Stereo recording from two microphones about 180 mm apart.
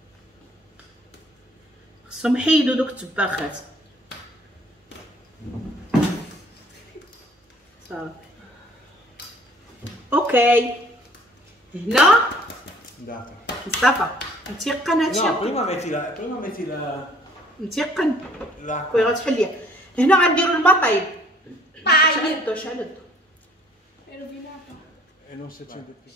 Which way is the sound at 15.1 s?
35° left (ahead or behind).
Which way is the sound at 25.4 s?
50° left (ahead or behind).